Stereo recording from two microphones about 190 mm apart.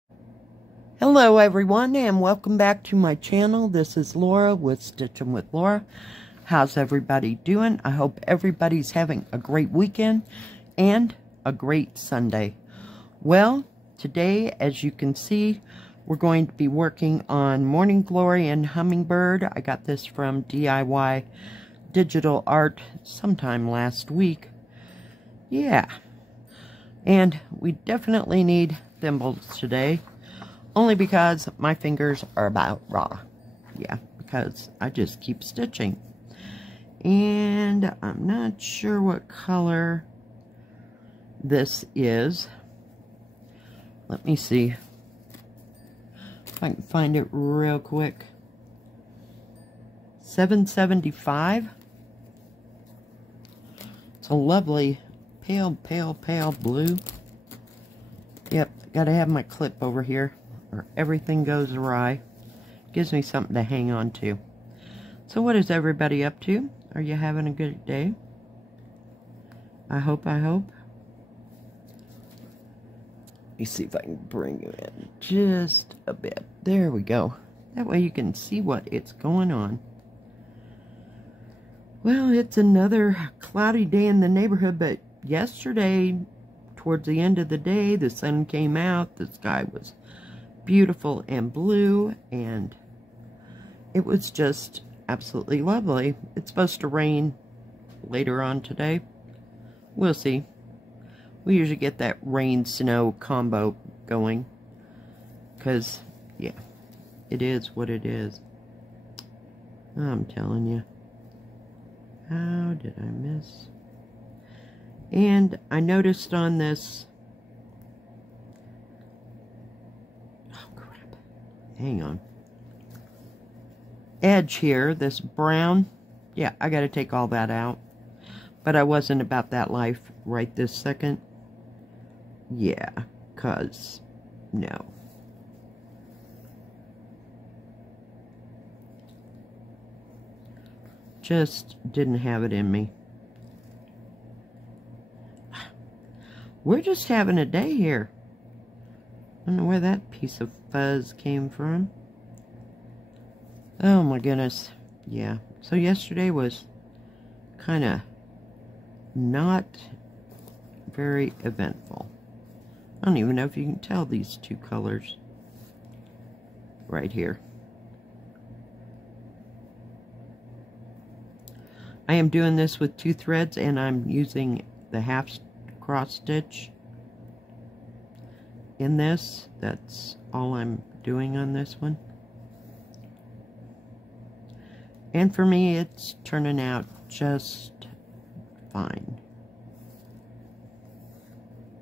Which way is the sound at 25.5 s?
5° right (ahead or behind).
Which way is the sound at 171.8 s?
Centre (ahead or behind).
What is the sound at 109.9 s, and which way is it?
Speech, centre (ahead or behind).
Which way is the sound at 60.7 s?
Centre (ahead or behind).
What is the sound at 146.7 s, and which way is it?
Speech, 5° right (ahead or behind).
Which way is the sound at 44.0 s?
Centre (ahead or behind).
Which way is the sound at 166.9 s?
Centre (ahead or behind).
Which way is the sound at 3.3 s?
30° right (ahead or behind).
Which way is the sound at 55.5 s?
25° left (ahead or behind).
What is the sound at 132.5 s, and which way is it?
Speech, centre (ahead or behind).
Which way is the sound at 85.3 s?
10° right (ahead or behind).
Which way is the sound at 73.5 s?
5° left (ahead or behind).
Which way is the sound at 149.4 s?
Centre (ahead or behind).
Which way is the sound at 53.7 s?
15° left (ahead or behind).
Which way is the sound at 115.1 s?
5° right (ahead or behind).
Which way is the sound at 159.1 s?
Centre (ahead or behind).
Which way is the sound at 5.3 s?
5° right (ahead or behind).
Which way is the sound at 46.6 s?
25° left (ahead or behind).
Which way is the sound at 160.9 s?
Centre (ahead or behind).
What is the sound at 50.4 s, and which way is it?
Speech, 5° left (ahead or behind).